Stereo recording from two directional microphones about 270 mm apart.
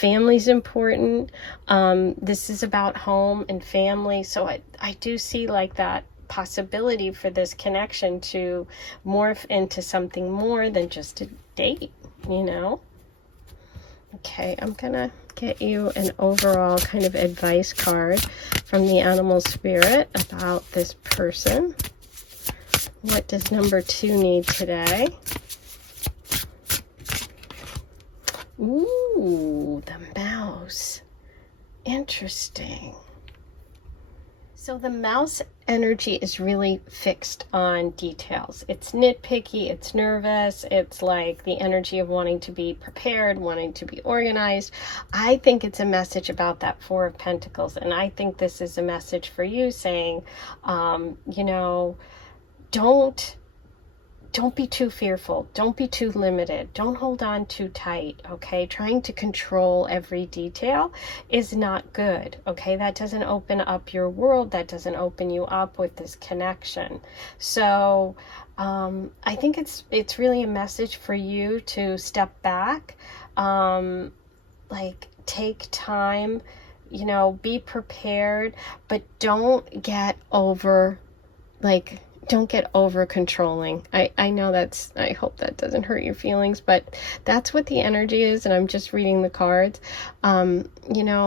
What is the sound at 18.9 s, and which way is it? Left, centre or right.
A woman's voice, centre.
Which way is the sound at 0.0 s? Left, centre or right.
Centre.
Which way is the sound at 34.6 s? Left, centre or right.
Centre.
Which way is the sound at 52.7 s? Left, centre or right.
Centre.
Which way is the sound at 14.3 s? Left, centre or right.
Centre.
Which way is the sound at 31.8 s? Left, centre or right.
Left.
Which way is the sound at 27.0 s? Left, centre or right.
Centre.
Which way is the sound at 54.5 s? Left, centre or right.
Centre.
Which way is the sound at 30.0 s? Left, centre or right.
Centre.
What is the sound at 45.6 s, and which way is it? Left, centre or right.
Speech, centre.